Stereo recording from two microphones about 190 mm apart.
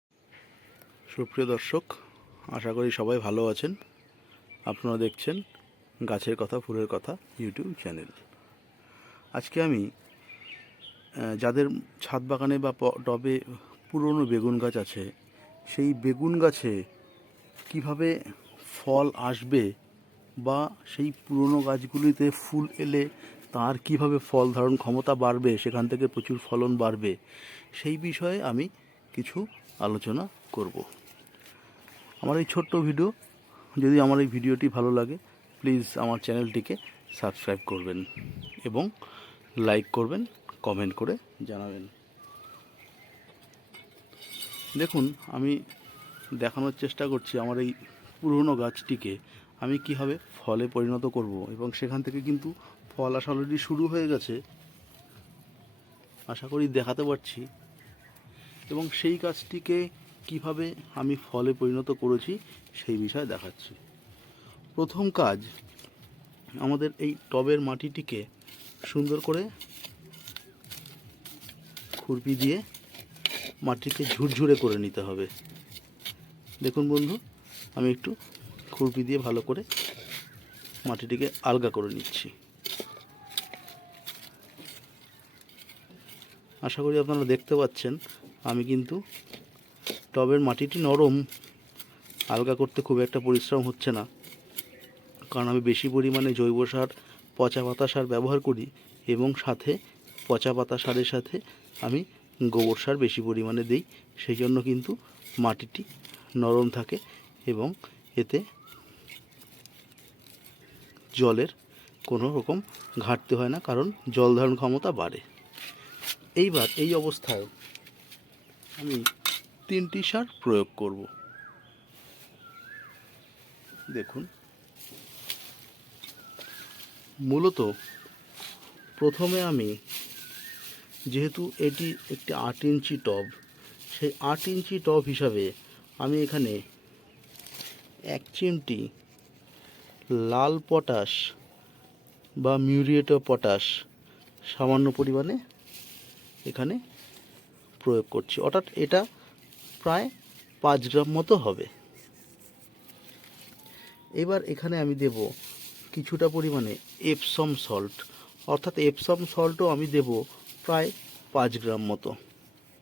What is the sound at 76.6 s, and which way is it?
Speech, 5° right (ahead or behind).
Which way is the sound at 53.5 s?
15° left (ahead or behind).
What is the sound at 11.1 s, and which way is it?
A man's voice, centre (ahead or behind).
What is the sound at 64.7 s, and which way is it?
Speech, 25° left (ahead or behind).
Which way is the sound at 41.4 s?
35° left (ahead or behind).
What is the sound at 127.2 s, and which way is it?
Speech, 5° right (ahead or behind).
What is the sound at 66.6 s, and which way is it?
Speech, 10° left (ahead or behind).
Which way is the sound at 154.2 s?
20° left (ahead or behind).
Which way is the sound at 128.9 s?
Centre (ahead or behind).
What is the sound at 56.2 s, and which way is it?
Speech, 5° left (ahead or behind).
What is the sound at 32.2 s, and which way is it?
Speech, 10° right (ahead or behind).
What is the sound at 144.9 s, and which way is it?
Speech, 15° left (ahead or behind).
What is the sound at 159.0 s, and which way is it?
Speech, 10° left (ahead or behind).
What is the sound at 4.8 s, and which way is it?
A man's voice, 10° right (ahead or behind).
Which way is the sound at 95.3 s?
Centre (ahead or behind).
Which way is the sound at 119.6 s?
Centre (ahead or behind).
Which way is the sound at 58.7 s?
10° left (ahead or behind).